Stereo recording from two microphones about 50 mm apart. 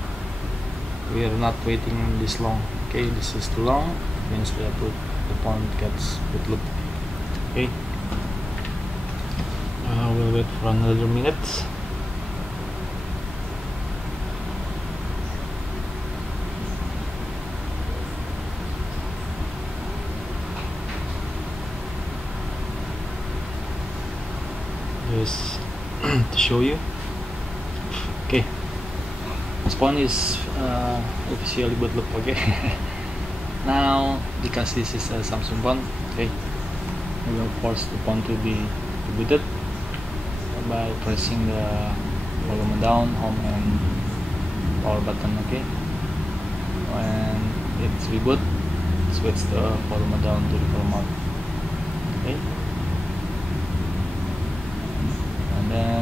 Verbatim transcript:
We are not waiting this long. Okay, this is too long. It means we have put the pawn gets put loop. Okay. Uh, we'll wait for another minute. Just to show you. Okay, this pawn is uh, officially boot loop. Okay. Now, because this is a Samsung pawn, okay, we will force the pawn to be booted by pressing the volume down, home and power button. Okay, when it's reboot, switch the volume down to the volume up. Okay. Then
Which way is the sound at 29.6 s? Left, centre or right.
Centre.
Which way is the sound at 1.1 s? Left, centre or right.
Centre.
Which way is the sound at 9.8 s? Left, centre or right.
Centre.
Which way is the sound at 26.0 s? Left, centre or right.
Centre.